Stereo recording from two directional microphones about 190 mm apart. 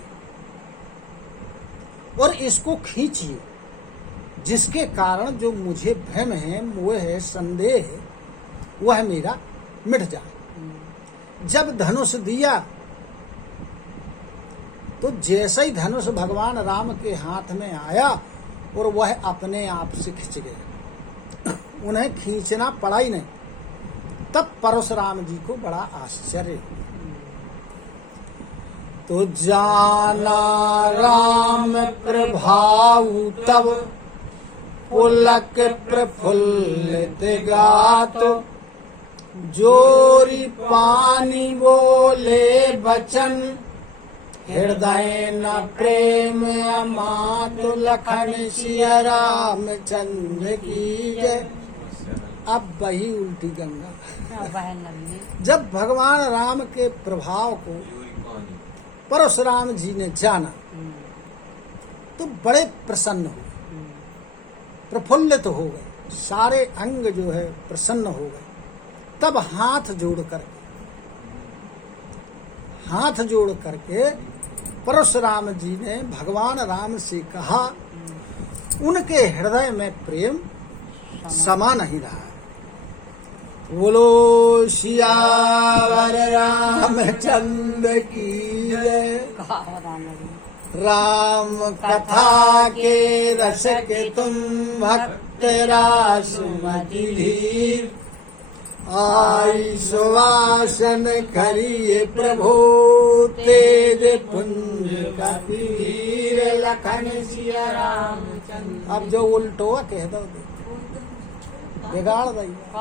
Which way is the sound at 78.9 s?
15° left (ahead or behind).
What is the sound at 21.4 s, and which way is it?
Speech, 20° left (ahead or behind).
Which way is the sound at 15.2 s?
20° left (ahead or behind).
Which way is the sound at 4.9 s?
20° left (ahead or behind).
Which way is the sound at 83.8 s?
20° left (ahead or behind).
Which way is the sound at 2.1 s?
20° left (ahead or behind).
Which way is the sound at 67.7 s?
40° left (ahead or behind).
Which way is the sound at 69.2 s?
15° left (ahead or behind).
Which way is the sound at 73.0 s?
20° left (ahead or behind).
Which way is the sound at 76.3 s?
20° left (ahead or behind).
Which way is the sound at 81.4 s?
20° left (ahead or behind).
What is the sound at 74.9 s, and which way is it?
A woman's voice, 20° left (ahead or behind).